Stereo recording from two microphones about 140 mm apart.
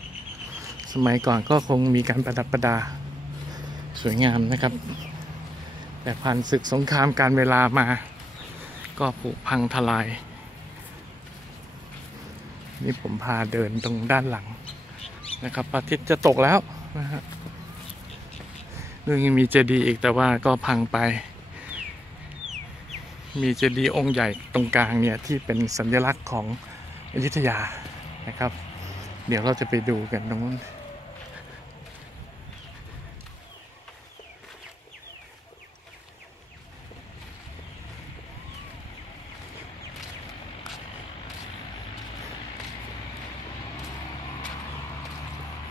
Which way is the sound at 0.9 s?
25° right (ahead or behind).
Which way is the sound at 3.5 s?
35° right (ahead or behind).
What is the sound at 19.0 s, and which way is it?
Speech, 15° right (ahead or behind).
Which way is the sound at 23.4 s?
Centre (ahead or behind).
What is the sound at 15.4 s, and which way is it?
Speech, 10° right (ahead or behind).